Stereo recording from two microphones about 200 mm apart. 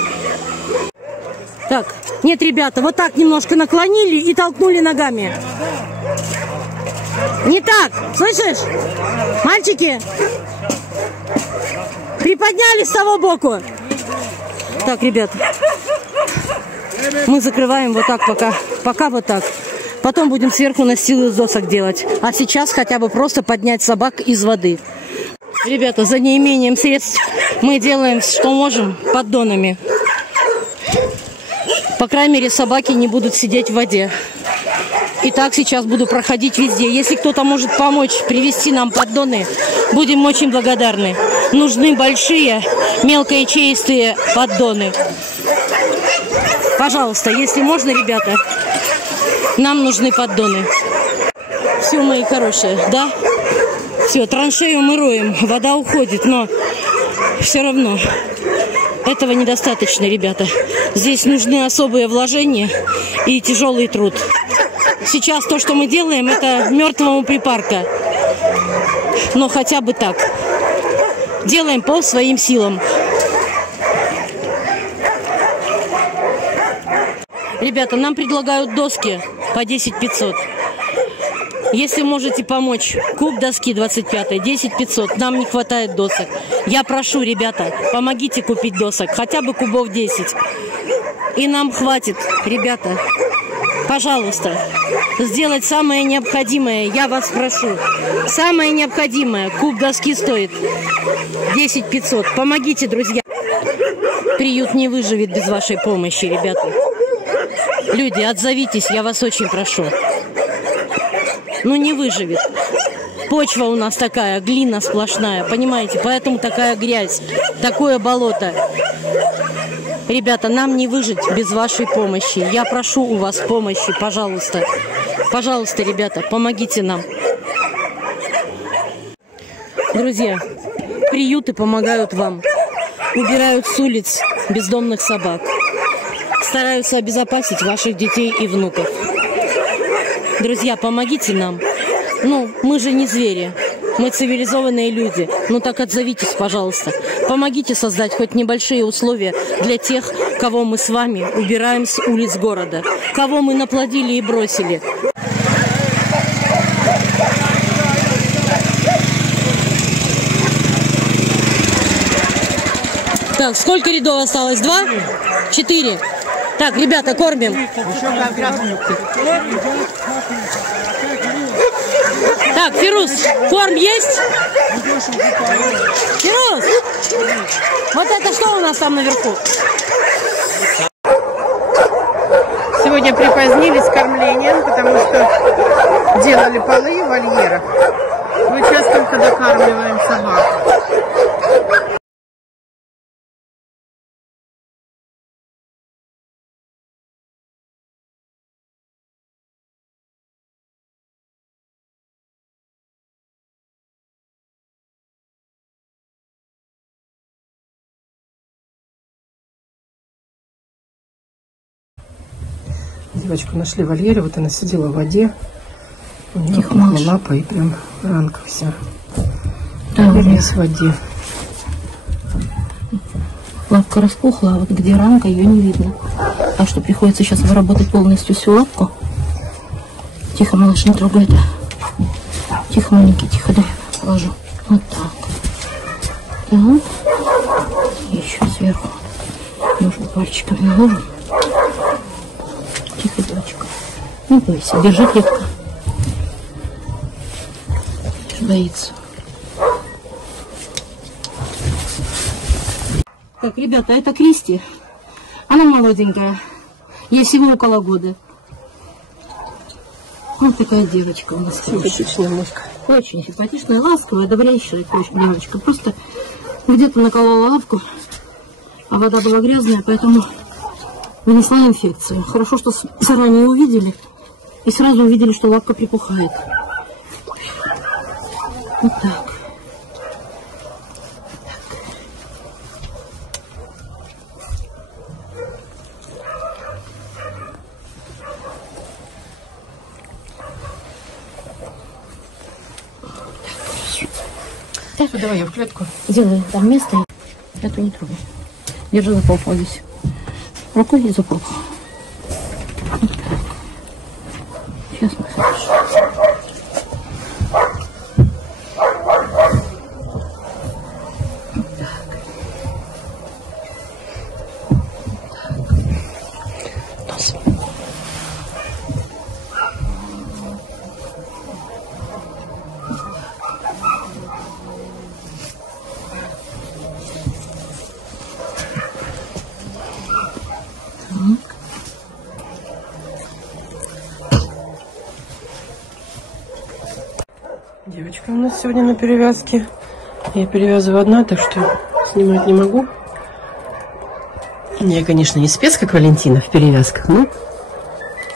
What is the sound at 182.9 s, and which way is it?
Speech, centre (ahead or behind).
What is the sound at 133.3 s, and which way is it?
Speech, 45° left (ahead or behind).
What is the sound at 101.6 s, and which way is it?
Speech, 15° left (ahead or behind).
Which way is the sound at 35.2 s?
20° left (ahead or behind).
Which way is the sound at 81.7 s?
30° left (ahead or behind).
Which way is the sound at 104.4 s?
25° left (ahead or behind).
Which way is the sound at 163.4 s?
25° left (ahead or behind).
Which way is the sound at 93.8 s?
35° left (ahead or behind).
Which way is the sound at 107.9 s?
25° left (ahead or behind).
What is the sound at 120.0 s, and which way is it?
Speech, 25° left (ahead or behind).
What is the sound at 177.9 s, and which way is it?
Speech, 15° right (ahead or behind).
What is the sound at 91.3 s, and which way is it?
Speech, 40° left (ahead or behind).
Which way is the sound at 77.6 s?
20° left (ahead or behind).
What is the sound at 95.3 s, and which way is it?
Speech, 40° left (ahead or behind).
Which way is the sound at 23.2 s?
15° left (ahead or behind).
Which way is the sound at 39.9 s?
25° left (ahead or behind).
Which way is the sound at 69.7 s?
30° left (ahead or behind).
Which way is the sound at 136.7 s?
40° left (ahead or behind).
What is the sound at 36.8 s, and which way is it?
Speech, 10° left (ahead or behind).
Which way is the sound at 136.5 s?
30° left (ahead or behind).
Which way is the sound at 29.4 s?
40° left (ahead or behind).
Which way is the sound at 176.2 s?
15° right (ahead or behind).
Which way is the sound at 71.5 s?
30° left (ahead or behind).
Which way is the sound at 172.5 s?
5° left (ahead or behind).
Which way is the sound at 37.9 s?
20° left (ahead or behind).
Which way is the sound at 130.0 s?
25° left (ahead or behind).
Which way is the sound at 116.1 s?
30° left (ahead or behind).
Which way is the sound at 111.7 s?
15° left (ahead or behind).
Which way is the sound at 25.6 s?
5° left (ahead or behind).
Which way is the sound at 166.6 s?
15° left (ahead or behind).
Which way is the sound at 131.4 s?
15° left (ahead or behind).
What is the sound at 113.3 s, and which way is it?
Speech, 30° left (ahead or behind).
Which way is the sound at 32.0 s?
20° left (ahead or behind).